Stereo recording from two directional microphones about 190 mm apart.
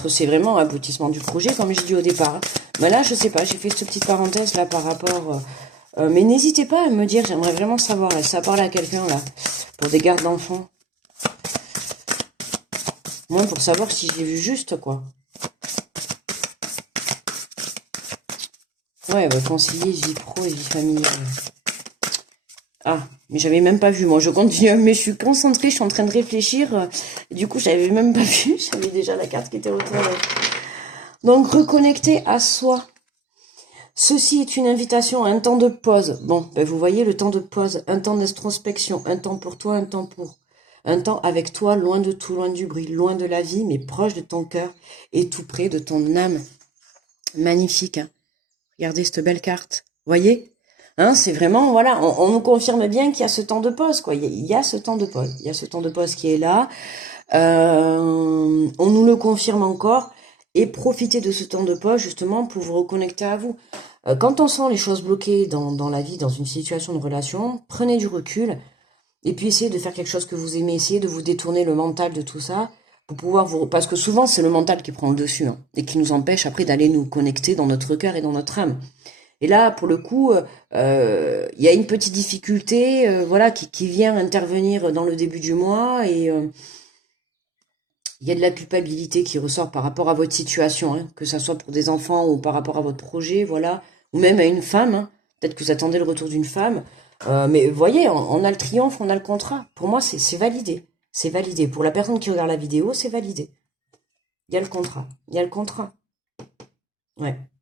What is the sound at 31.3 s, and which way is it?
Speech, 45° right (ahead or behind).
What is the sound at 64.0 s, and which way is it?
Speech, 25° right (ahead or behind).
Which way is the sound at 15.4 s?
30° right (ahead or behind).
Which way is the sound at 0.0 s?
35° right (ahead or behind).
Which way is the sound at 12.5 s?
35° right (ahead or behind).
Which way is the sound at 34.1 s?
30° right (ahead or behind).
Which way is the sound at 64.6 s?
25° right (ahead or behind).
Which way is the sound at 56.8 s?
50° right (ahead or behind).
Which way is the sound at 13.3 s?
35° right (ahead or behind).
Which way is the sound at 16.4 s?
35° right (ahead or behind).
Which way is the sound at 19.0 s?
35° right (ahead or behind).